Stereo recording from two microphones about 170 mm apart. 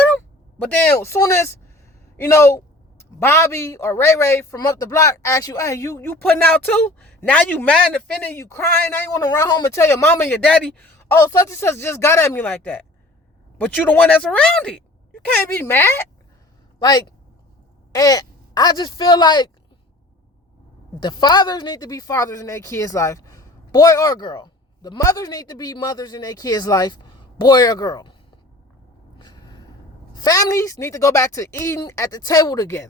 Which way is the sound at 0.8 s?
15° left (ahead or behind).